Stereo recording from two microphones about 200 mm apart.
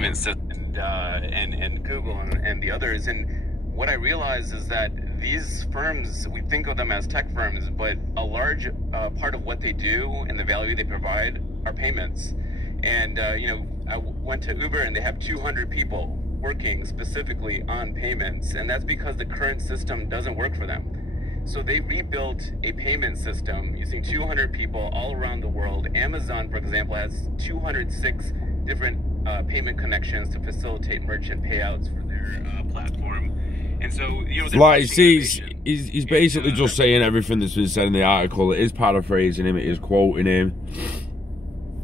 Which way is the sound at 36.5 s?
Centre (ahead or behind).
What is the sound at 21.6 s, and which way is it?
Speech, 25° right (ahead or behind).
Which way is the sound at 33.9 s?
55° right (ahead or behind).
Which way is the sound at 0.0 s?
5° right (ahead or behind).